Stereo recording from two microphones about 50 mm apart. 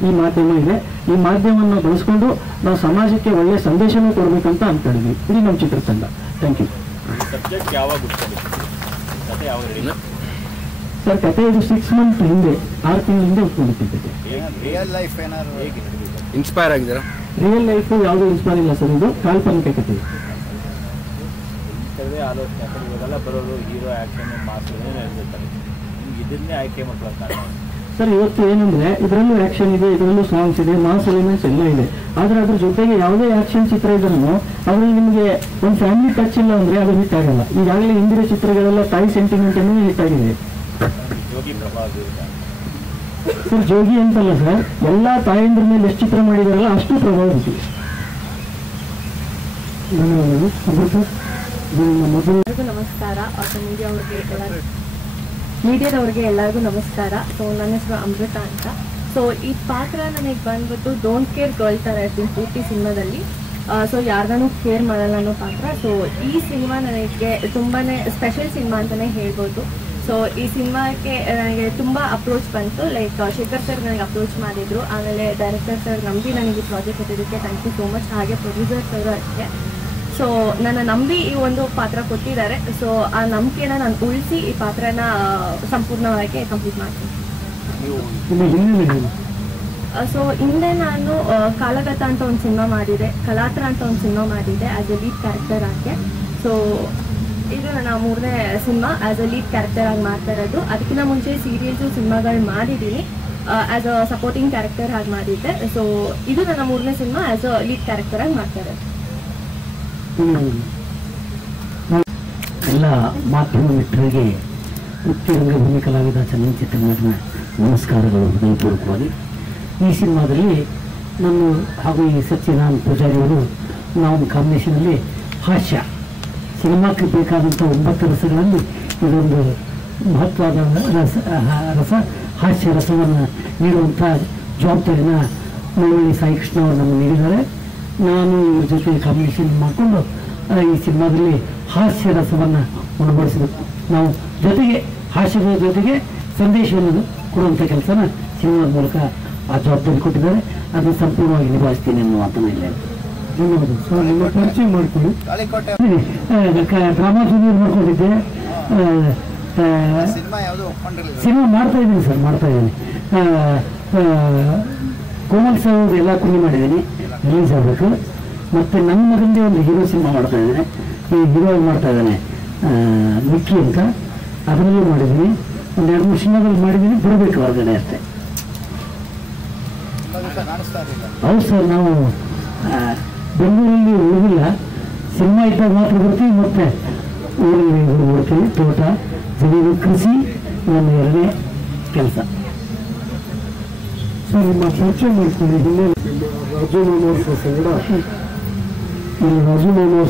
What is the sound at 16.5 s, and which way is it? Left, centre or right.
Speech, centre.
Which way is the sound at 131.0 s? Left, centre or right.
Right.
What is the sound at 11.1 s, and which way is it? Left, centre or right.
Speech, centre.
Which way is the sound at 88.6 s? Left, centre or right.
Centre.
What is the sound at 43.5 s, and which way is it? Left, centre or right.
Speech, centre.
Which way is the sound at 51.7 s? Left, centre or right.
Centre.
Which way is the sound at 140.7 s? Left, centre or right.
Centre.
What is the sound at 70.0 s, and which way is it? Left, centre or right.
Speech, centre.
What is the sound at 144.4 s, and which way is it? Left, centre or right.
Speech, right.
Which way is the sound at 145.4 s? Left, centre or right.
Centre.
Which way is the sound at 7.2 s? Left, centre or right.
Centre.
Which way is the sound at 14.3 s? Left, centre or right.
Left.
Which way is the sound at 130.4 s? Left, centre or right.
Centre.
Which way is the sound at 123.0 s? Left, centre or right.
Centre.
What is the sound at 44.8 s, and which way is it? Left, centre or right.
Speech, centre.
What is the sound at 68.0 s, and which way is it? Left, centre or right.
Speech, centre.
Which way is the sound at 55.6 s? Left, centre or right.
Centre.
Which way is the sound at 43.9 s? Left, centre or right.
Centre.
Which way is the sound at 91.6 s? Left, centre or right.
Right.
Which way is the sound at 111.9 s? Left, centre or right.
Right.